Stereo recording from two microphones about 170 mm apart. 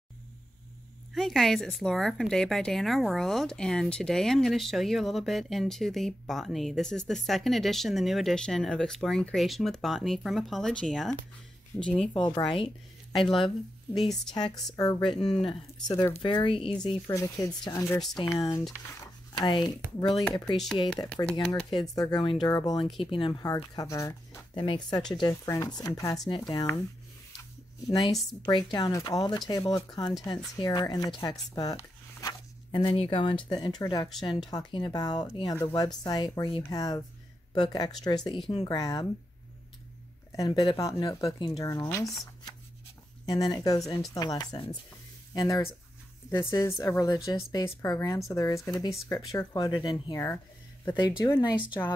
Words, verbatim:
Hi guys, it's Laura from Day by Day in Our World, and today I'm going to show you a little bit into the botany. This is the second edition, the new edition of Exploring Creation with Botany from Apologia, Jeannie Fulbright. I love these texts are written so they're very easy for the kids to understand. I really appreciate that for the younger kids they're going durable and keeping them hardcover. That makes such a difference in passing it down. Nice breakdown of all the table of contents here in the textbook, and then you go into the introduction talking about, you know, the website where you have book extras that you can grab, and a bit about notebooking journals, and then it goes into the lessons. And there's this is a religious based program, so there is going to be scripture quoted in here, but they do a nice job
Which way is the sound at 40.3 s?
25° left (ahead or behind).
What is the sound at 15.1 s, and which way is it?
Speech, 5° left (ahead or behind).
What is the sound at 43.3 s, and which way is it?
Speech, 25° left (ahead or behind).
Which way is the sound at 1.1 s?
Centre (ahead or behind).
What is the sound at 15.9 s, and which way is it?
Speech, 20° left (ahead or behind).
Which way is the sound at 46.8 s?
20° left (ahead or behind).